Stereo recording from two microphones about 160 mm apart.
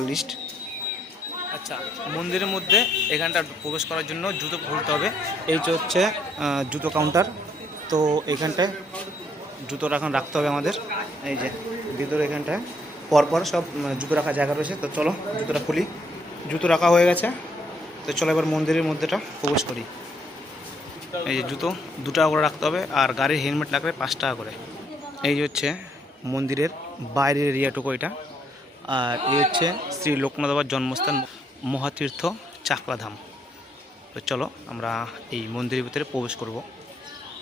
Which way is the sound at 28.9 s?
30° right (ahead or behind).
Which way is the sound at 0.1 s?
Centre (ahead or behind).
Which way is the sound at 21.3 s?
Centre (ahead or behind).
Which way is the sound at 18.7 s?
Centre (ahead or behind).